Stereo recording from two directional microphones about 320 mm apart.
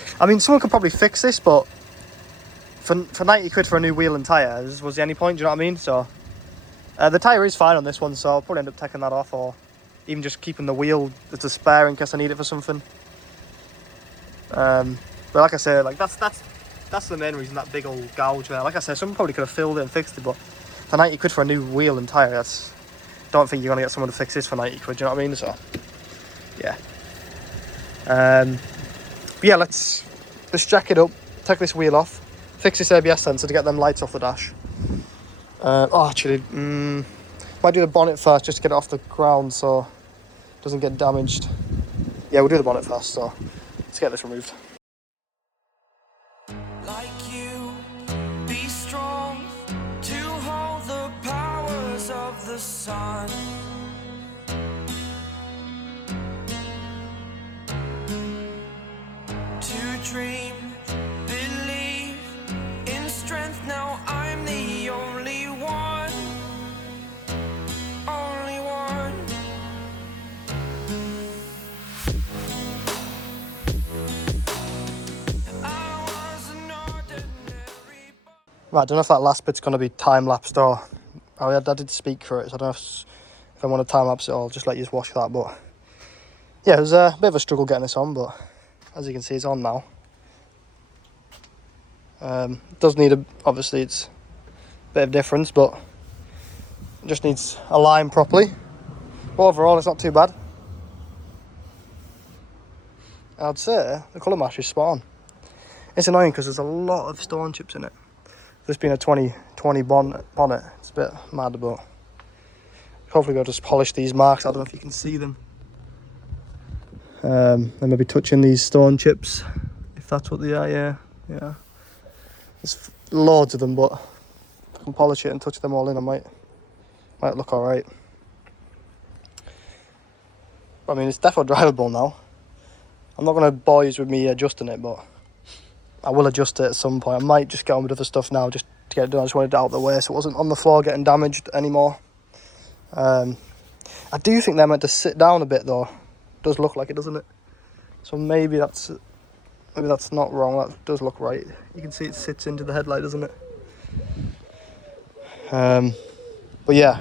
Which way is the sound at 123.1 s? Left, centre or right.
Centre.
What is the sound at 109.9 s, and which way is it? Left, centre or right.
Speech, centre.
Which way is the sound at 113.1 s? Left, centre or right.
Centre.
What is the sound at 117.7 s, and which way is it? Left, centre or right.
Speech, centre.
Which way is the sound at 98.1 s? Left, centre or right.
Centre.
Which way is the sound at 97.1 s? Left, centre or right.
Centre.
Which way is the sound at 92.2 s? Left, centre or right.
Centre.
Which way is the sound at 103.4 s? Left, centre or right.
Centre.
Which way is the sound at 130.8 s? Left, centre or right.
Centre.